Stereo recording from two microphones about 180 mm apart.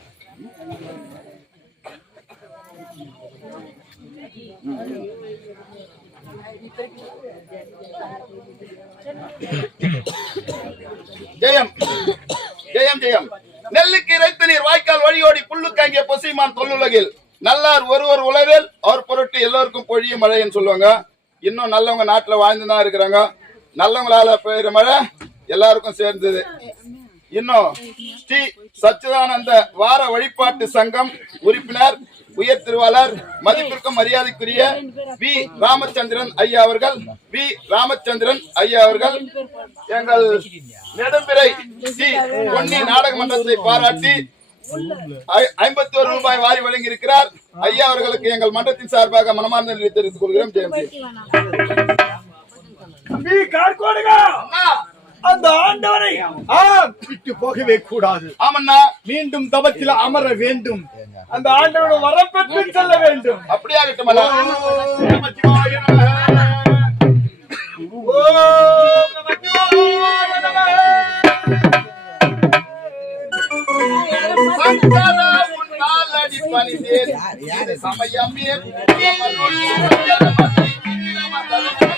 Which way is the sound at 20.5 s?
10° right (ahead or behind).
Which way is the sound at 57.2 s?
10° left (ahead or behind).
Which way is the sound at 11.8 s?
25° left (ahead or behind).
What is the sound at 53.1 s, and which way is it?
A man's voice, 5° left (ahead or behind).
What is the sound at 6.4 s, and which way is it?
Speech, 20° left (ahead or behind).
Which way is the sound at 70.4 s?
10° left (ahead or behind).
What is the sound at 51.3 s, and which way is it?
Music, centre (ahead or behind).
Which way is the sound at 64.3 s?
20° left (ahead or behind).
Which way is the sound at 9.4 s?
50° left (ahead or behind).